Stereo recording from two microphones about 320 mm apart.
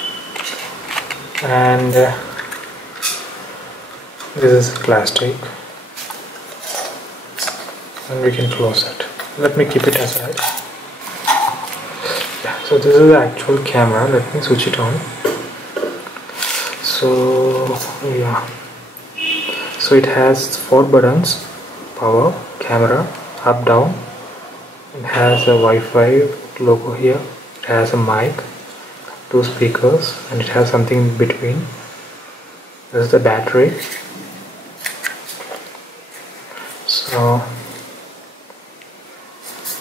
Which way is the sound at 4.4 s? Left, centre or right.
Centre.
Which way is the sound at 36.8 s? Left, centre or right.
Centre.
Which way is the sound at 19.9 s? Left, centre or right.
Centre.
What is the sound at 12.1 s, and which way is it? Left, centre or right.
Speech, centre.